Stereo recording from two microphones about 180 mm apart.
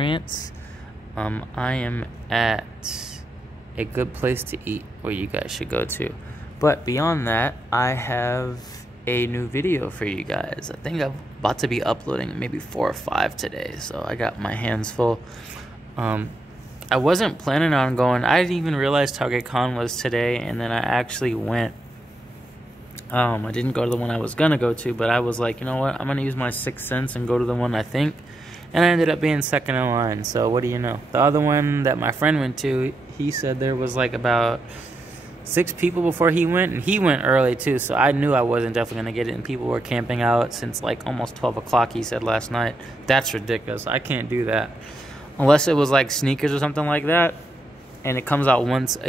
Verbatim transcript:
experience. Um, I am at a good place to eat where you guys should go to. But beyond that, I have a new video for you guys. I think I'm about to be uploading maybe four or five today, so I got my hands full. Um, I wasn't planning on going. I didn't even realize Target Con was today, and then I actually went. Um, I didn't go to the one I was gonna go to, but I was like, you know what? I'm gonna use my sixth sense and go to the one I think. And I ended up being second in line, so what do you know? The other one that my friend went to, he said there was like about six people before he went, and he went early too, so I knew I wasn't definitely going to get it, and people were camping out since like almost twelve o'clock, he said last night. That's ridiculous. I can't do that. Unless it was like sneakers or something like that, and it comes out once a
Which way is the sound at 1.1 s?
5° left (ahead or behind).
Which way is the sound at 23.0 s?
10° left (ahead or behind).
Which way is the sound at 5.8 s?
10° left (ahead or behind).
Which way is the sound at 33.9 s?
5° right (ahead or behind).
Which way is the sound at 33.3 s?
15° right (ahead or behind).